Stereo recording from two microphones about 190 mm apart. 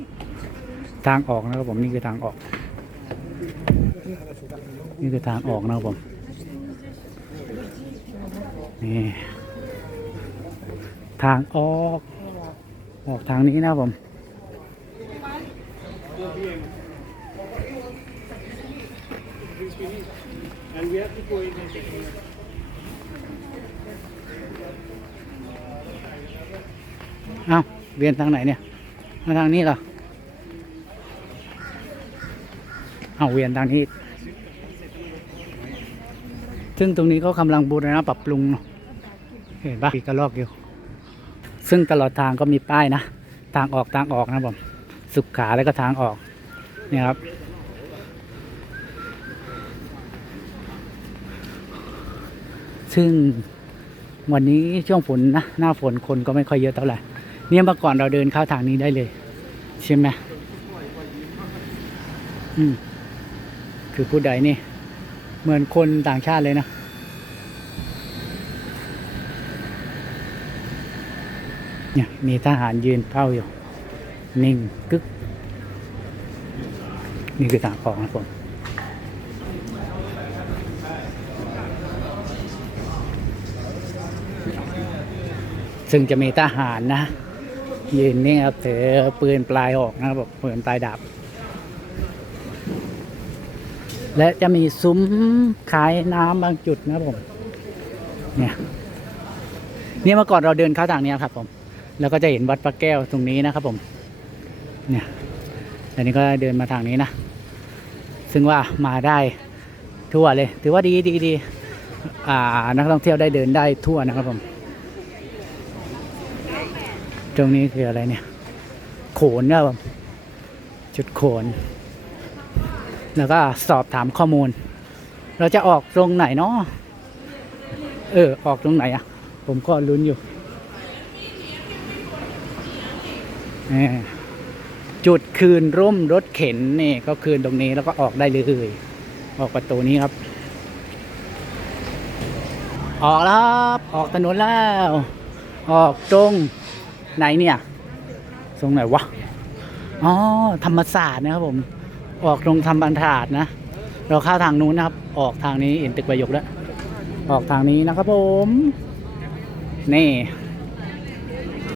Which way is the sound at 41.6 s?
5° left (ahead or behind).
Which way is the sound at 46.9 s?
Centre (ahead or behind).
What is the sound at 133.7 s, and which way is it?
Speech, 5° left (ahead or behind).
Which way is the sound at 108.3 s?
5° right (ahead or behind).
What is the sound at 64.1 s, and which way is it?
Speech, 5° left (ahead or behind).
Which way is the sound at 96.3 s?
35° left (ahead or behind).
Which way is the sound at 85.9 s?
Centre (ahead or behind).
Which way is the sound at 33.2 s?
5° left (ahead or behind).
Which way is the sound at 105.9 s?
Centre (ahead or behind).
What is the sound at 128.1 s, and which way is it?
Speech, centre (ahead or behind).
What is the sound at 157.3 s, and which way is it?
Speech, 20° left (ahead or behind).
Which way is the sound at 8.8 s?
10° left (ahead or behind).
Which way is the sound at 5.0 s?
5° left (ahead or behind).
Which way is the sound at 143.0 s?
Centre (ahead or behind).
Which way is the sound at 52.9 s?
15° left (ahead or behind).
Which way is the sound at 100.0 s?
15° right (ahead or behind).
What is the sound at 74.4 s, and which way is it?
Speech, 10° left (ahead or behind).